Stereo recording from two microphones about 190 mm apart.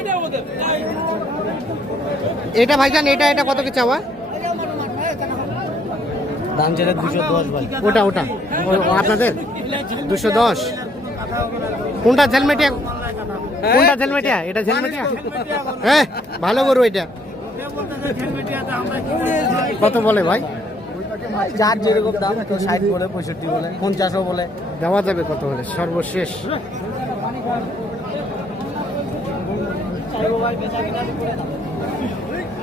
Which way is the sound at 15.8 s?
Centre (ahead or behind).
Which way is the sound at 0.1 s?
40° right (ahead or behind).